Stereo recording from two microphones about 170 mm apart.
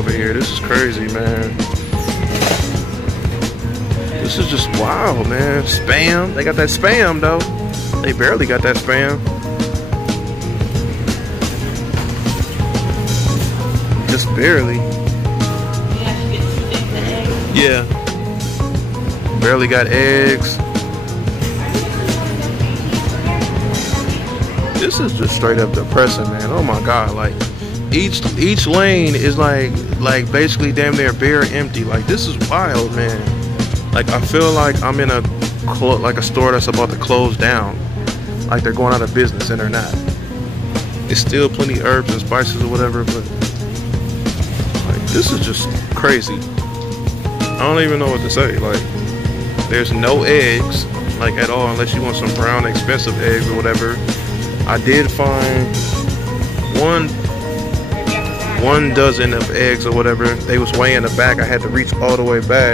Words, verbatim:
Over here, this is crazy, man. This is just wild, man. Spam, they got that Spam though. They barely got that Spam. Just barely. Yeah. Barely got eggs. This is just straight up depressing, man. Oh my god, like each each lane is like like basically damn near bare empty. Like this is wild, man. Like I feel like I'm in a like a store that's about to close down. Like they're going out of business and they're not. It's still plenty of herbs and spices or whatever, but like this is just crazy. I don't even know what to say. Like there's no eggs like at all unless you want some brown expensive eggs or whatever. I did find one one dozen of eggs or whatever. They was way in the back. I had to reach all the way back.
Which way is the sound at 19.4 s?
Centre (ahead or behind).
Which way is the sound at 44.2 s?
Centre (ahead or behind).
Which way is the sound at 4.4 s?
5° right (ahead or behind).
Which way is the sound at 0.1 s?
Centre (ahead or behind).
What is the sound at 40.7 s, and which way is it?
Speech, 5° right (ahead or behind).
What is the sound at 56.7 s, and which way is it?
Speech, 5° right (ahead or behind).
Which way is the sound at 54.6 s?
15° right (ahead or behind).